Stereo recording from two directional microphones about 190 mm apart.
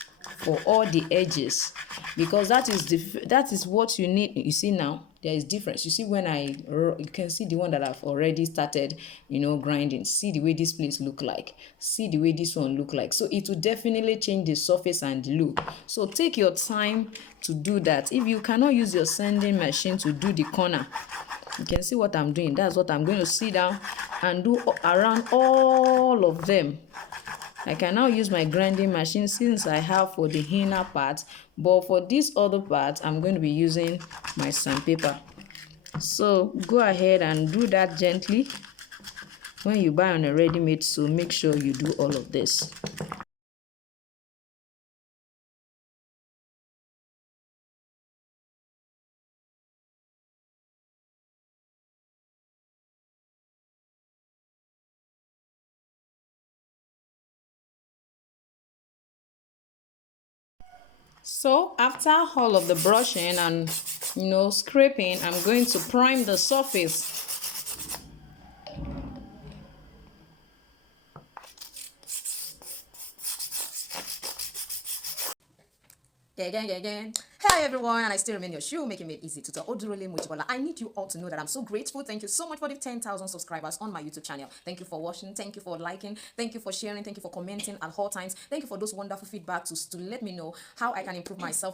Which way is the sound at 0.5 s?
35° left (ahead or behind).